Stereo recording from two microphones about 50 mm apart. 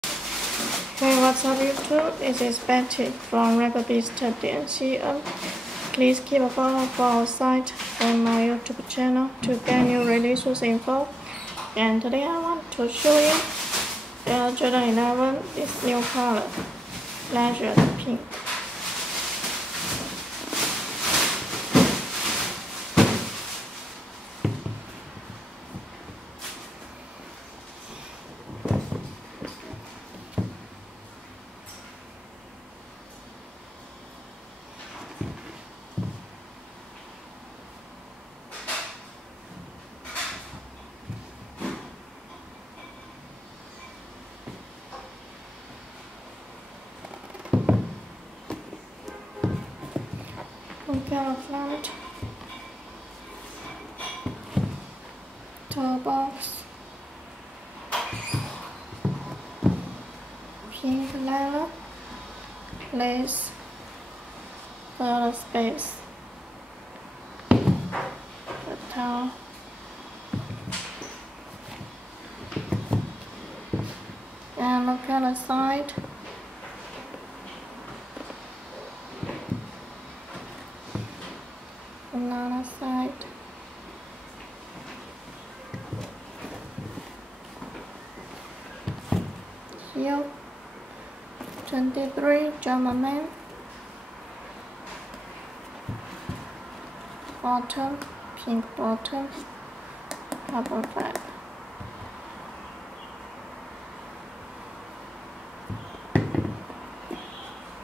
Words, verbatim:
Hey, what's up YouTube? This is Betty from Rabbitbeast dot C N. Please keep a follow for our site and my YouTube channel to get new releases info. And today I want to show you the Jordan eleven, this new color, Legend Pink. Compare front, toe box, pink leather, lace, further space, the towel, and look at the side. Another side. Here, twenty-three German. Bottom, pink bottom, rubber band.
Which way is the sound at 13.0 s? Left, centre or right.
Centre.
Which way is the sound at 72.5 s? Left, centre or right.
Centre.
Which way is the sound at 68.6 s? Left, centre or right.
Right.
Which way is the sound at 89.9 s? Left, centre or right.
Right.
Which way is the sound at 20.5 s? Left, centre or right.
Centre.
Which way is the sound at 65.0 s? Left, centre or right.
Right.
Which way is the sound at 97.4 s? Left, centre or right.
Right.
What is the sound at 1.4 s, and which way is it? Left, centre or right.
Speech, centre.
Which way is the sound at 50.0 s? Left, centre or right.
Centre.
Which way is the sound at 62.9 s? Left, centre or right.
Right.